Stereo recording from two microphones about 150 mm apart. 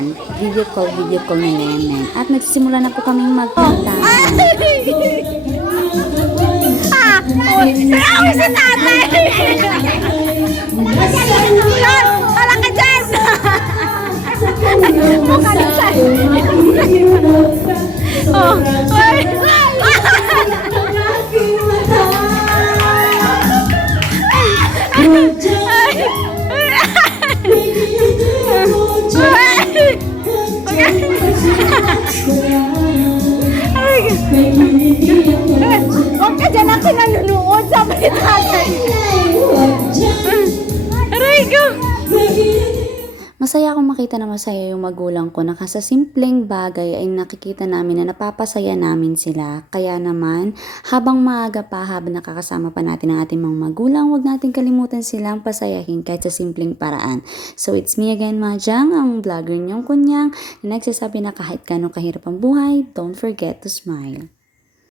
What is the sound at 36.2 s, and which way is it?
Music, 20° right (ahead or behind).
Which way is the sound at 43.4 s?
25° right (ahead or behind).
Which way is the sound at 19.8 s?
Centre (ahead or behind).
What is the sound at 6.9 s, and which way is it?
Children playing, 15° right (ahead or behind).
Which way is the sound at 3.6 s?
20° right (ahead or behind).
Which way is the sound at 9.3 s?
65° right (ahead or behind).